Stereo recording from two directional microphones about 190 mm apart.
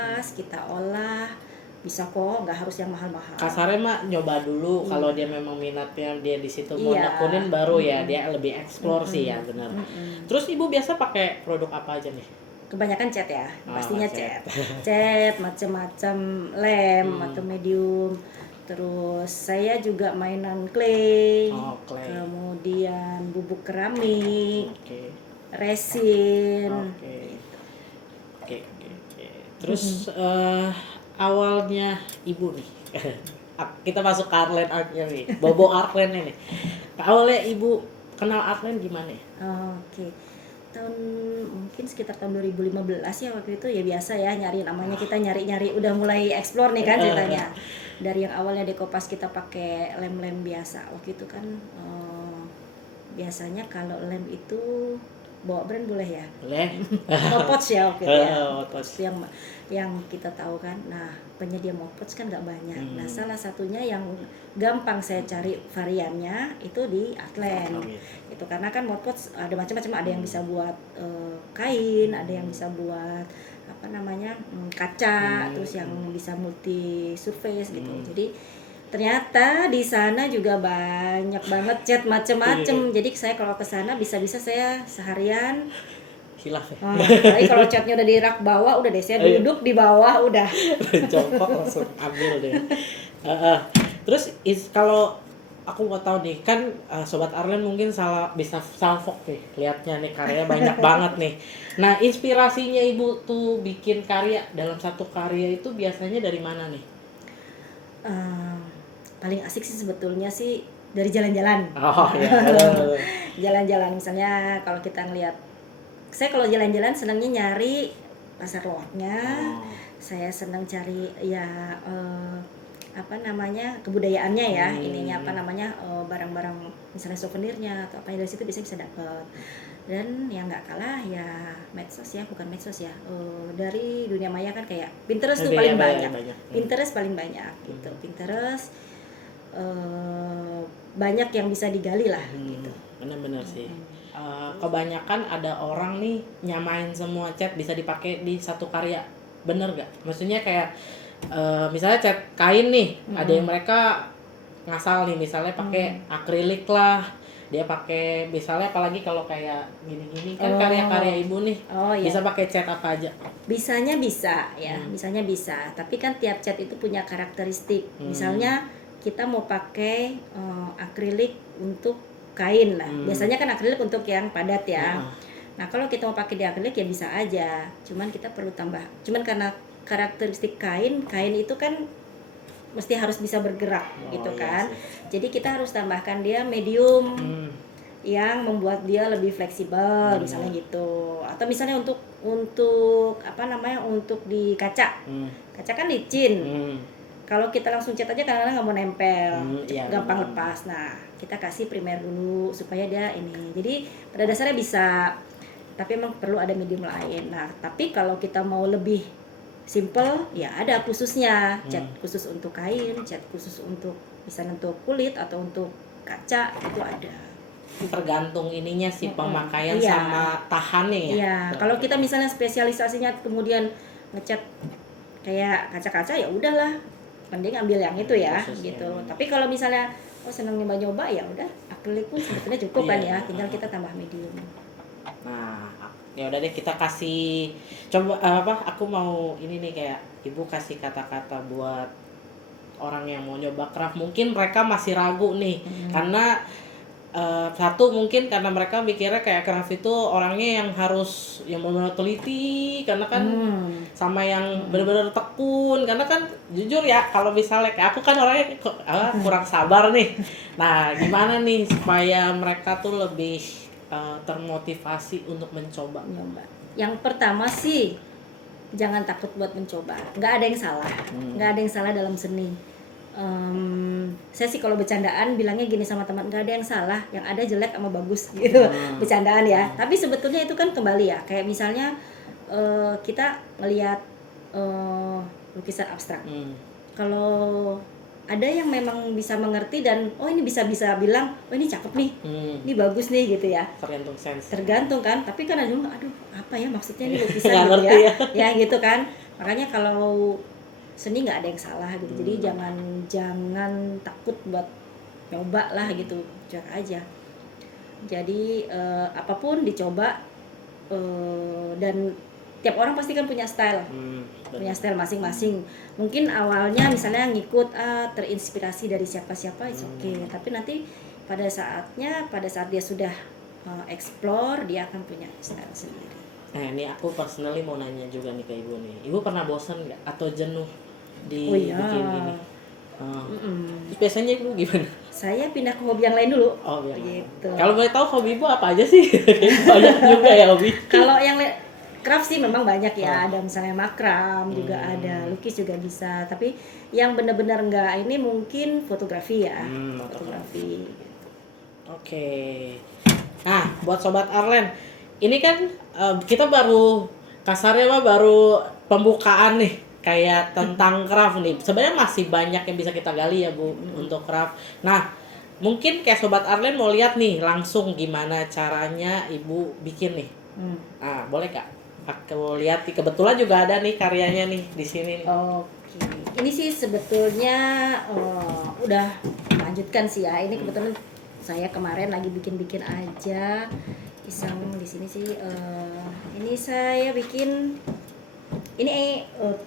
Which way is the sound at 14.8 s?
55° left (ahead or behind).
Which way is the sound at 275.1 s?
55° left (ahead or behind).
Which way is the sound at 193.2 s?
55° left (ahead or behind).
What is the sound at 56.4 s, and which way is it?
A woman's voice, 30° left (ahead or behind).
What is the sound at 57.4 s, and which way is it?
A woman's voice, 55° left (ahead or behind).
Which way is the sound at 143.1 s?
30° left (ahead or behind).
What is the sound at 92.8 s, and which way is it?
Speech, 35° left (ahead or behind).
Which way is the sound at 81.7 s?
55° left (ahead or behind).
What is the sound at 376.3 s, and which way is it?
A woman's voice, 50° left (ahead or behind).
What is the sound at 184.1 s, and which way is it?
A woman's voice, 50° left (ahead or behind).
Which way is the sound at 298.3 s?
55° left (ahead or behind).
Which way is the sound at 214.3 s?
55° left (ahead or behind).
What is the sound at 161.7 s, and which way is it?
A woman's voice, 50° left (ahead or behind).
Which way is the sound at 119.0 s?
55° left (ahead or behind).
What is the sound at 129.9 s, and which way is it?
Speech, 55° left (ahead or behind).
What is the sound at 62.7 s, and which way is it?
A woman's voice, 55° left (ahead or behind).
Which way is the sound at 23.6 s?
55° left (ahead or behind).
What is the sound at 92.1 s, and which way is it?
A woman's voice, 55° left (ahead or behind).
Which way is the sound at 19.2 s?
55° left (ahead or behind).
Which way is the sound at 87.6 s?
50° left (ahead or behind).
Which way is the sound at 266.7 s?
55° left (ahead or behind).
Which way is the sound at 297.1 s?
30° left (ahead or behind).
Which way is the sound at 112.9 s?
50° left (ahead or behind).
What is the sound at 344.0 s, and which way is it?
A woman's voice, 55° left (ahead or behind).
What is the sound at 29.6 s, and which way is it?
Speech, 35° left (ahead or behind).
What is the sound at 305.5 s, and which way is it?
A woman's voice, 55° left (ahead or behind).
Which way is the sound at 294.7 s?
55° left (ahead or behind).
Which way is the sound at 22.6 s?
55° left (ahead or behind).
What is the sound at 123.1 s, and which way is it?
A woman's voice, 55° left (ahead or behind).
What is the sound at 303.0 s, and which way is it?
A woman's voice, 55° left (ahead or behind).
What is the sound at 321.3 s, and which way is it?
A woman's voice, 55° left (ahead or behind).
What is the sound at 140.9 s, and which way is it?
A woman's voice, 55° left (ahead or behind).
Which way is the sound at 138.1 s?
55° left (ahead or behind).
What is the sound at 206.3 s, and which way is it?
A woman's voice, 55° left (ahead or behind).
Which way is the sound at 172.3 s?
55° left (ahead or behind).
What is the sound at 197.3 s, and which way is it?
A woman's voice, 55° left (ahead or behind).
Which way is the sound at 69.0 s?
55° left (ahead or behind).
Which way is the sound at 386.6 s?
55° left (ahead or behind).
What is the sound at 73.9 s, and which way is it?
A woman's voice, 55° left (ahead or behind).